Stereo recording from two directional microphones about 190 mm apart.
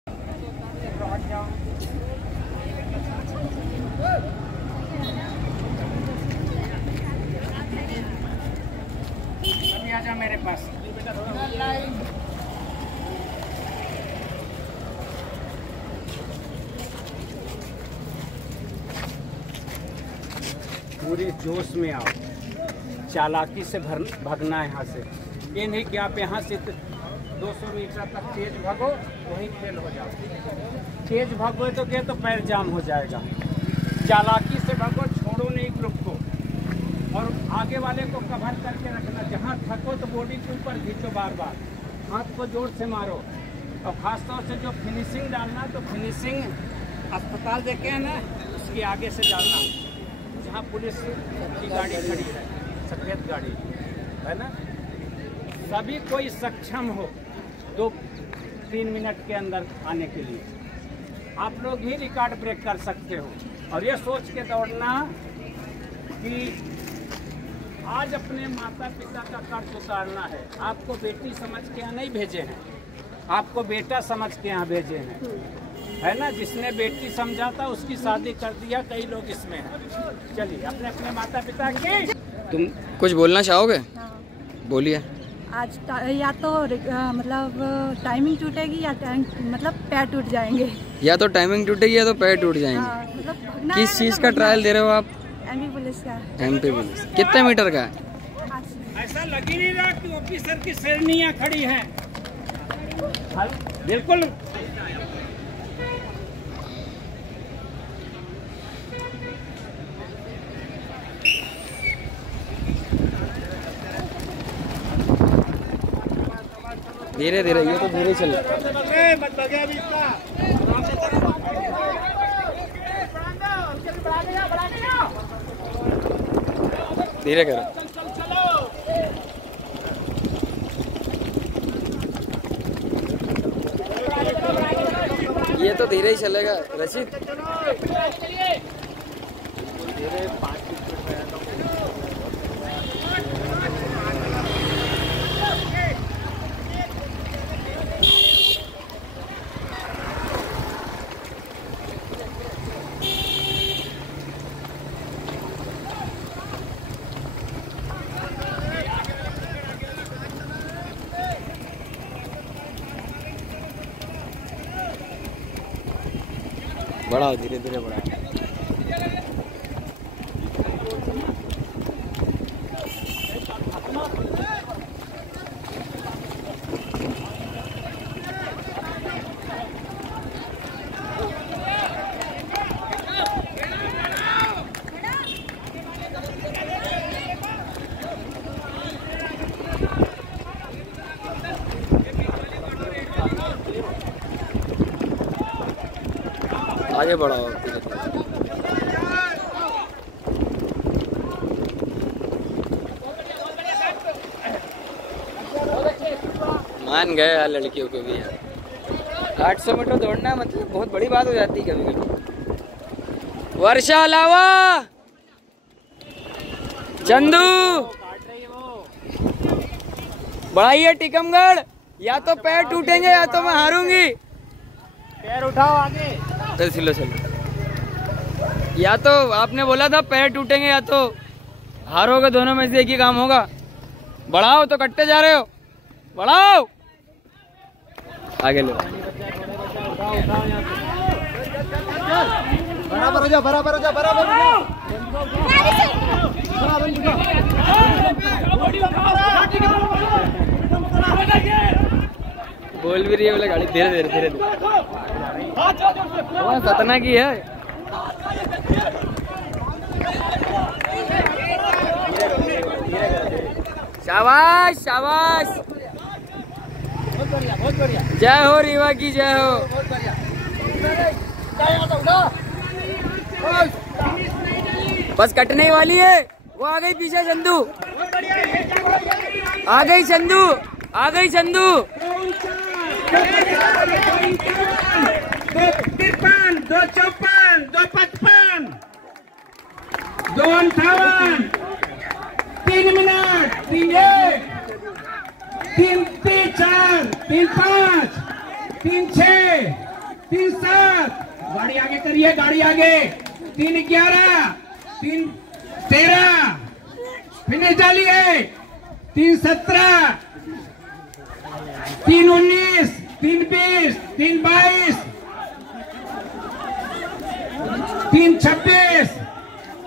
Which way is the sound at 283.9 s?
35° left (ahead or behind).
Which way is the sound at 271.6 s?
30° left (ahead or behind).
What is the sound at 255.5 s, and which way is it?
Speech, 35° right (ahead or behind).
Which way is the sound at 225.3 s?
5° right (ahead or behind).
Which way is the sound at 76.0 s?
10° right (ahead or behind).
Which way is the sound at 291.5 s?
20° right (ahead or behind).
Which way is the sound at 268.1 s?
5° right (ahead or behind).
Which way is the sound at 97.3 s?
Centre (ahead or behind).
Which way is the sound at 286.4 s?
15° left (ahead or behind).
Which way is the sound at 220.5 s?
10° right (ahead or behind).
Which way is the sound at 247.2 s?
50° right (ahead or behind).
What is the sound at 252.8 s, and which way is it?
A man's voice, centre (ahead or behind).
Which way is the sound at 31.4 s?
10° left (ahead or behind).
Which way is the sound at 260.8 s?
40° left (ahead or behind).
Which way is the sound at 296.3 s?
20° left (ahead or behind).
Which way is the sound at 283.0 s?
55° left (ahead or behind).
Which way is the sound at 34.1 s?
5° left (ahead or behind).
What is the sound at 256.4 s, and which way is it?
Speech, 20° right (ahead or behind).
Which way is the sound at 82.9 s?
5° left (ahead or behind).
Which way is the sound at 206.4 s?
15° left (ahead or behind).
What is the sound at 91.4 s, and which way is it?
Speech, centre (ahead or behind).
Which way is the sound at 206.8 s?
5° left (ahead or behind).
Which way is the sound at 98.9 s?
55° right (ahead or behind).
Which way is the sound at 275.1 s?
10° right (ahead or behind).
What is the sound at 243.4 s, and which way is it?
A man's voice, 15° left (ahead or behind).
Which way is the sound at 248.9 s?
50° right (ahead or behind).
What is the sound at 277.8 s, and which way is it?
Run, 55° left (ahead or behind).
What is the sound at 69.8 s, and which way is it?
Speech, 5° right (ahead or behind).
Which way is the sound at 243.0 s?
25° left (ahead or behind).